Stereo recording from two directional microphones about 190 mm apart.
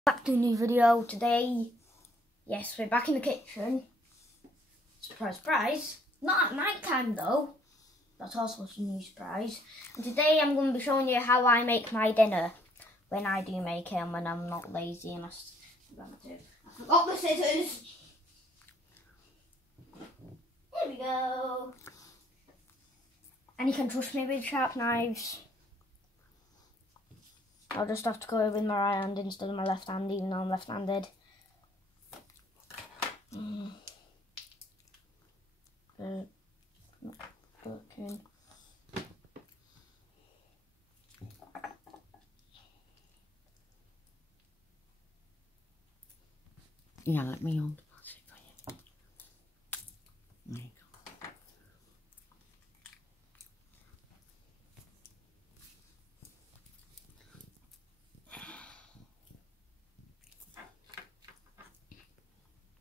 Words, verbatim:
Back to a new video today. Yes, we're back in the kitchen. Surprise, surprise. Not at night time though. That's also a new surprise. And today I'm going to be showing you how I make my dinner. When I do make it and when I'm not lazy and I I forgot the scissors. Here we go. And you can trust me with sharp knives. I'll just have to go with my right hand instead of my left hand, even though I'm left-handed. Mm. Uh, not working. Yeah, let me hold. There you go.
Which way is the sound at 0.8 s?
5° left (ahead or behind).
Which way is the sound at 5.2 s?
Centre (ahead or behind).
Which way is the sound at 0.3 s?
15° right (ahead or behind).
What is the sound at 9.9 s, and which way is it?
A woman's voice, 10° left (ahead or behind).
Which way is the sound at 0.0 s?
Centre (ahead or behind).